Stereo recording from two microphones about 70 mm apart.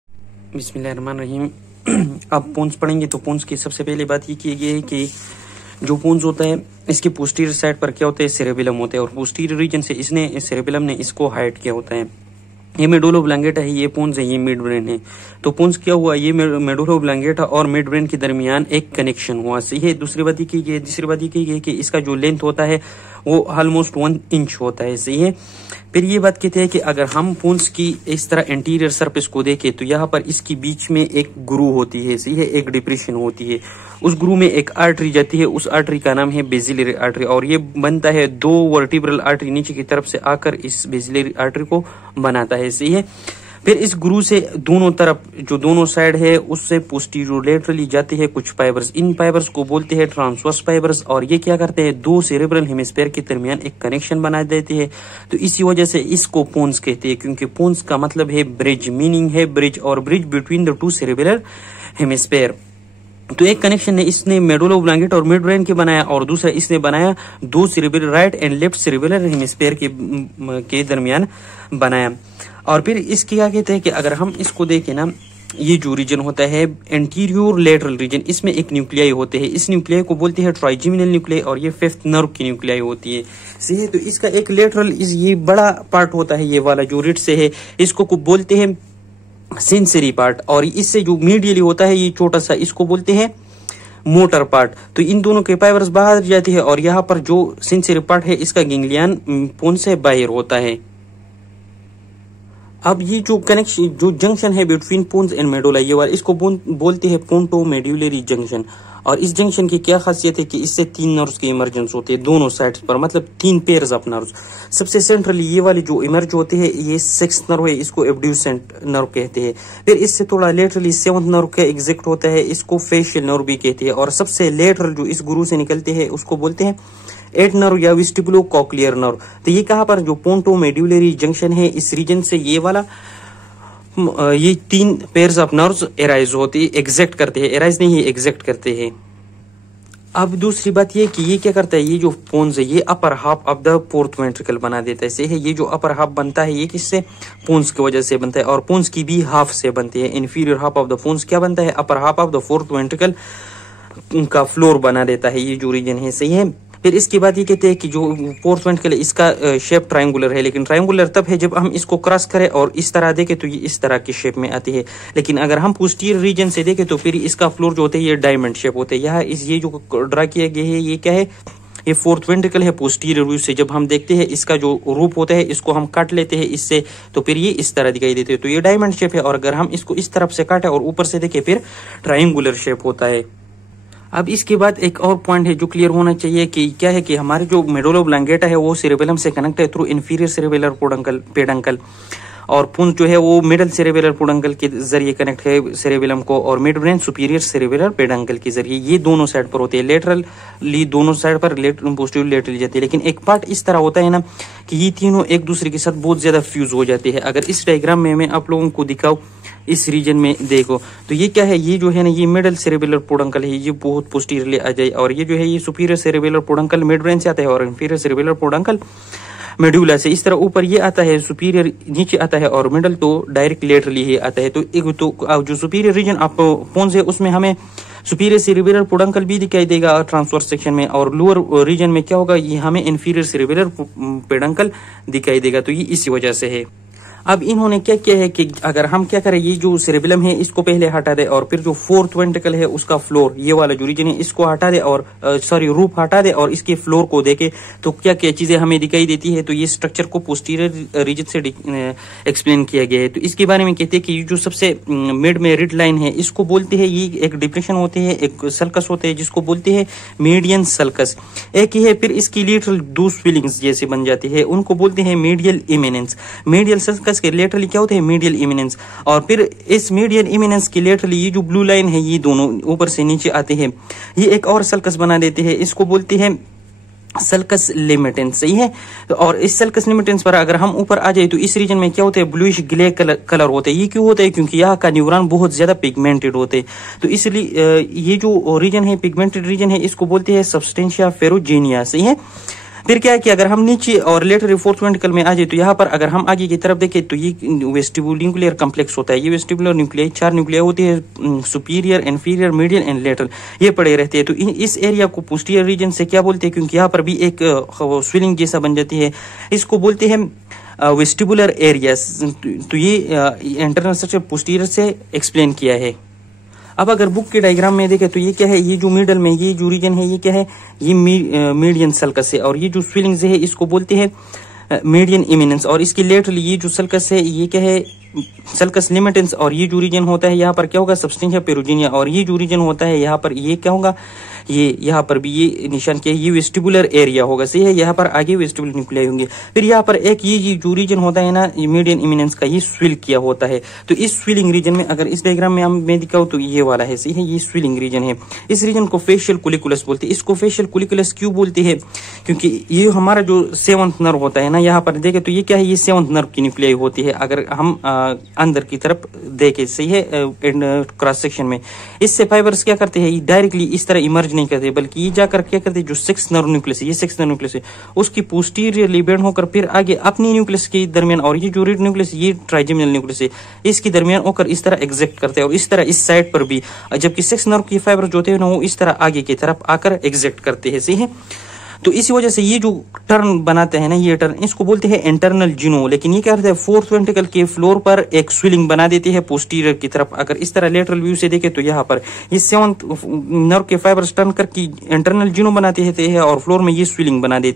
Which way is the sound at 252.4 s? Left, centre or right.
Centre.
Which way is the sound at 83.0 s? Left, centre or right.
Centre.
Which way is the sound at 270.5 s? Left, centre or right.
Centre.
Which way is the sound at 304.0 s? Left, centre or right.
Centre.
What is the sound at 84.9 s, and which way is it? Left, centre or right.
Speech, right.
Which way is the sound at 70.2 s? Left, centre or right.
Centre.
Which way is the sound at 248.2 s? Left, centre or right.
Centre.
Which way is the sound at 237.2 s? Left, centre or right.
Centre.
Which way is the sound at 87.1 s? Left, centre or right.
Centre.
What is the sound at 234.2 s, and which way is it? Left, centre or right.
Speech, right.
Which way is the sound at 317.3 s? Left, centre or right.
Left.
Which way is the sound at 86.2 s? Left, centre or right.
Right.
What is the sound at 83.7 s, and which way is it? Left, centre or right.
Speech, right.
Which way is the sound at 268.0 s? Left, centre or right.
Left.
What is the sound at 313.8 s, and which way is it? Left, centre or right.
A man's voice, left.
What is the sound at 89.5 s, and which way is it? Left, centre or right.
Speech, left.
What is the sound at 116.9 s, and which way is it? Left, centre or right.
A woman's voice, left.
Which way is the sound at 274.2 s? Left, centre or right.
Left.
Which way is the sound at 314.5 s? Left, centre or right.
Left.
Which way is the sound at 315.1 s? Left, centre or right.
Centre.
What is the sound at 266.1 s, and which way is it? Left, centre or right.
A man's voice, centre.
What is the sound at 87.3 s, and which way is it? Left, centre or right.
Speech, centre.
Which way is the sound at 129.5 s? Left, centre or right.
Left.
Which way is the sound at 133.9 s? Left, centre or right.
Left.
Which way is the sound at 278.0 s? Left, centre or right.
Left.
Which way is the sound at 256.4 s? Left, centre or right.
Left.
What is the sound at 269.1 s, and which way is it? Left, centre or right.
Speech, centre.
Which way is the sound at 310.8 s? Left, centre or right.
Centre.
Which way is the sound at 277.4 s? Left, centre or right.
Centre.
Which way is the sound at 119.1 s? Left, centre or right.
Left.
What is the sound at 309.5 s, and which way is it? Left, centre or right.
Speech, left.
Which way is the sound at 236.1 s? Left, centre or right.
Centre.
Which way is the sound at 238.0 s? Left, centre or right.
Left.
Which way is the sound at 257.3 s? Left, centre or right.
Centre.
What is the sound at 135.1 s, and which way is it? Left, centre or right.
Speech, centre.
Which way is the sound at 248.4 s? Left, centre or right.
Centre.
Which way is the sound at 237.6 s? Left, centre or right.
Centre.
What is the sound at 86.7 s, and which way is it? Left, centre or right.
Speech, right.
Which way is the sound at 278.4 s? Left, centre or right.
Centre.